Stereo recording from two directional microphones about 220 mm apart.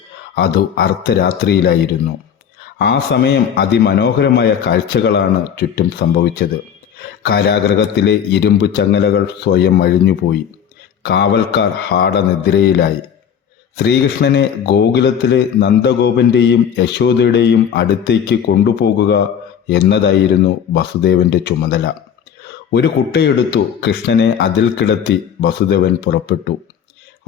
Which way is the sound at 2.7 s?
50° left (ahead or behind).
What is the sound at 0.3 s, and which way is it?
A man's voice, 45° left (ahead or behind).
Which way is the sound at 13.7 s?
50° left (ahead or behind).